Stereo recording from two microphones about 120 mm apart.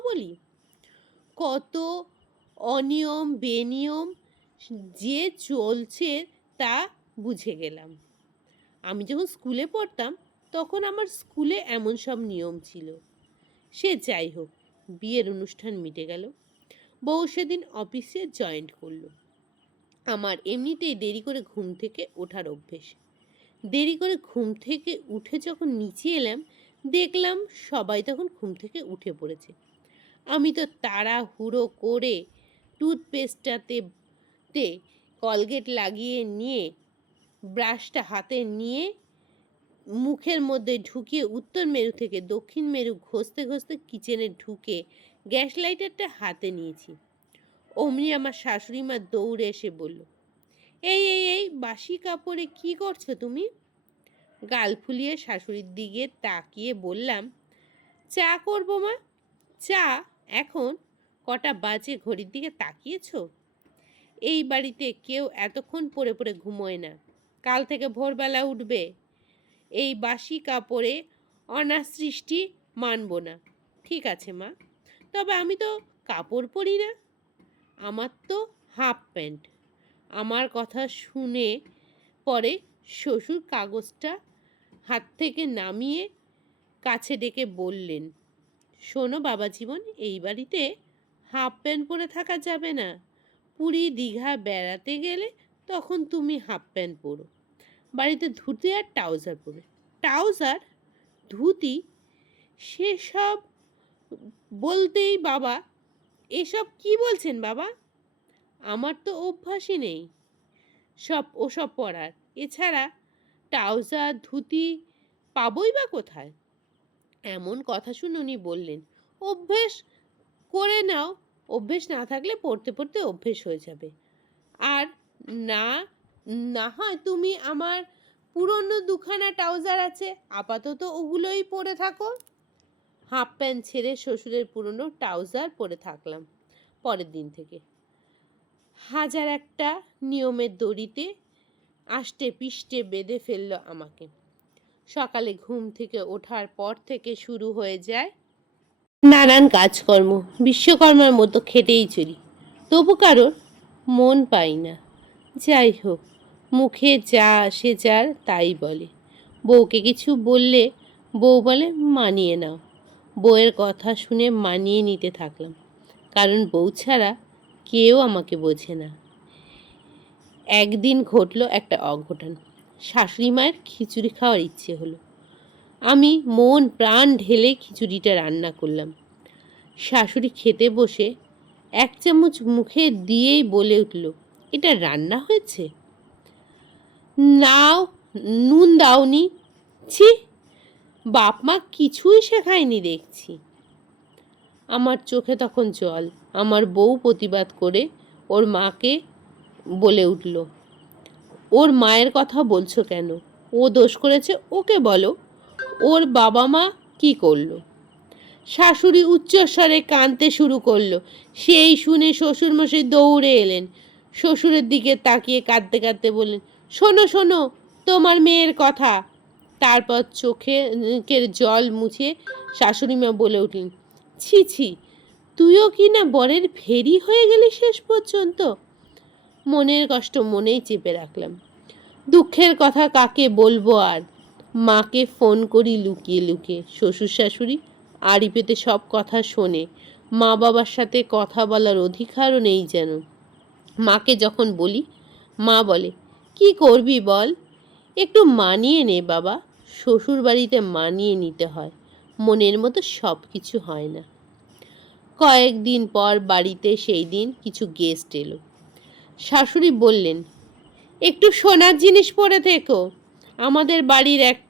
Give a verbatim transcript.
বলি? কত অনিয়ম বেনিয়ম যে চলছে তা বুঝে গেলাম। আমি যখন স্কুলে পড়তাম তখন আমার স্কুলে এমন সব নিয়ম ছিল। সে যাই হোক, বিয়ের অনুষ্ঠান মিটে গেল। বউ সেদিন অফিসে জয়েন্ট করলো। আমার এমনিতেই দেরি করে ঘুম থেকে ওঠার অভ্যেস। দেরি করে ঘুম থেকে উঠে যখন নিচে এলাম, দেখলাম সবাই তখন ঘুম থেকে উঠে পড়েছে। আমি তো তাড়াহুড়ো করে টুথপেস্টটাতে তে কলগেট লাগিয়ে নিয়ে ব্রাশটা হাতে নিয়ে মুখের মধ্যে ঢুকিয়ে উত্তর মেরু থেকে দক্ষিণ মেরু ঘষতে ঘষতে কিচেনে ঢুকে গ্যাস লাইটারটা হাতে নিয়েছি। অমনি আমার শাশুড়ি মা দৌড়ে এসে বলল, এই এই এই বাসি কাপড়ে কি করছো তুমি? গাল ফুলিয়ে শাশুড়ির দিকে তাকিয়ে বললাম, চা করবো মা। চা এখন? কটা বাজে ঘড়ির দিকে তাকিয়েছ? এই বাড়িতে কেউ এতক্ষণ পরে পরে ঘুমোয় না। কাল থেকে ভোরবেলা উঠবে। এই বাসি কাপড়ে অনাসৃষ্টি মানব না। ঠিক আছে মা, তবে আমি তো কাপড় পরি না, আমার তো হাফ প্যান্ট। আমার কথা শুনে পরে শ্বশুর কাগজটা হাত থেকে নামিয়ে কাছে ডেকে বললেন, শোনো বাবা জীবন, এই বাড়িতে হাফ প্যান্ট পরে থাকা যাবে না। পুরী দীঘা বেড়াতে গেলে তখন তুমি হাফ প্যান্ট পরো, বাড়িতে ধুতি আর ট্রাউজার পরে। ট্রাউজার ধুতি সেসব বলতেই বাবা, এসব কি বলছেন বাবা? আমার তো অভ্যাসই নেই সব ওসব পরার। এছাড়া ট্রাউজার ধুতি পাবই বা কোথায়? এমন কথা শুনে উনি বললেন, অভ্যেস করে নাও, অভ্যেস না থাকলে পড়তে পড়তে অভ্যেস হয়ে যাবে। আর না না হয় তুমি আমার পুরনো দুখানা ট্রাউজার আছে, আপাতত ওগুলোই পরে থাকো। হাফ প্যান্ট ছেড়ে শ্বশুরের পুরনো ট্রাউজার পরে থাকলাম। পরের দিন থেকে হাজার একটা নিয়মের দড়িতে আষ্টে পিষ্টে বেঁধে ফেললো আমাকে। সকালে ঘুম থেকে ওঠার পর থেকে শুরু হয়ে যায় নানান কাজকর্ম। বিশ্বকর্মার মতো খেটেই চলি, তবু কারোর মন পাই না। যাই হোক, মুখে যা আসে যার তাই বলে। বউকে কিছু বললে বউ বলে মানিয়ে নাও। বউয়ের কথা শুনে মানিয়ে নিতে থাকলাম, কারণ বউ ছাড়া কেউ আমাকে বোঝে না। একদিন ঘটলো একটা অঘটন। শাশুড়ি মায়ের খিচুড়ি খাওয়ার ইচ্ছে হলো। আমি মন প্রাণ ঢেলে খিচুড়িটা রান্না করলাম। শাশুড়ি খেতে বসে এক চামচ মুখে দিয়েই বলে উঠল, এটা রান্না হয়েছে? নাও, নুন দাওনি? ছি, বাপ মা কিছুই শেখায়নি দেখছি। আমার চোখে তখন জল। আমার বউ প্রতিবাদ করে ওর মাকে বলে উঠল, ওর মায়ের কথা বলছো কেন? ও দোষ করেছে, ওকে বলো। ওর বাবা মা কি করলো? শাশুড়ি উচ্চস্বরে কাঁদতে শুরু করলো। সেই শুনে শ্বশুরমশাই দৌড়ে এলেন। শ্বশুরের দিকে তাকিয়ে কাঁদতে কাঁদতে বললেন, শোনো শোনো তোমার মেয়ের কথা। তারপর চোখের জল মুছে শাশুড়ি মা বলে উঠলেন, ছি ছি, তুইও কি না বরের ফেরি হয়ে গেলি শেষ পর্যন্ত? মনের কষ্ট মনেই চেপে রাখলাম। দুঃখের কথা কাকে বলবো আর? মাকে ফোন করি লুকিয়ে লুকিয়ে। শ্বশুর শাশুড়ি আড়ি পেতে সব কথা শোনে। মা বাবার সাথে কথা বলার অধিকারও নেই যেন। মাকে যখন বলি, মা বলে, কি করবি বল, একটু মানিয়ে নে বাবা। শ্বশুর বাড়িতে মানিয়ে নিতে হয়, মনের মতো সব কিছু হয় না। কয়েকদিন পর বাড়িতে সেই দিন কিছু গেস্ট এলো। শাশুড়ি বললেন, একটু সোনার জিনিস পরে থেকো। আমাদের বাড়ির একটা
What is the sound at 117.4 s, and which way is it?
A woman's voice, 40° right (ahead or behind).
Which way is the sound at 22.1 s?
45° right (ahead or behind).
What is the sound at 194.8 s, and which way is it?
Speech, 40° right (ahead or behind).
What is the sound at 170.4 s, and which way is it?
A woman's voice, 55° right (ahead or behind).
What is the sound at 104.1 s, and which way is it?
A woman's voice, 45° right (ahead or behind).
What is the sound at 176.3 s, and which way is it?
Speech, 40° right (ahead or behind).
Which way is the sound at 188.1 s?
35° right (ahead or behind).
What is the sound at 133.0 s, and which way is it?
A woman's voice, 45° right (ahead or behind).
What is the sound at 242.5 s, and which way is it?
A woman's voice, 45° right (ahead or behind).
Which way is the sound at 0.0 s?
50° right (ahead or behind).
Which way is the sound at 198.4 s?
45° right (ahead or behind).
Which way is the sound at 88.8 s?
40° right (ahead or behind).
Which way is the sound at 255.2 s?
45° right (ahead or behind).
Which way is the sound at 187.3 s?
45° right (ahead or behind).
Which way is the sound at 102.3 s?
45° right (ahead or behind).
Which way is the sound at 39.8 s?
35° right (ahead or behind).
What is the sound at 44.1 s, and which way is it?
A woman's voice, 50° right (ahead or behind).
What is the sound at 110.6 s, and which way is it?
A woman's voice, 45° right (ahead or behind).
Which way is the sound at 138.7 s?
45° right (ahead or behind).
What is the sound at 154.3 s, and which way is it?
A woman's voice, 50° right (ahead or behind).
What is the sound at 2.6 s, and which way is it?
Speech, 45° right (ahead or behind).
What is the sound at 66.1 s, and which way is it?
A woman's voice, 50° right (ahead or behind).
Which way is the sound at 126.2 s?
35° right (ahead or behind).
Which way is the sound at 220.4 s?
45° right (ahead or behind).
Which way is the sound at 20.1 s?
45° right (ahead or behind).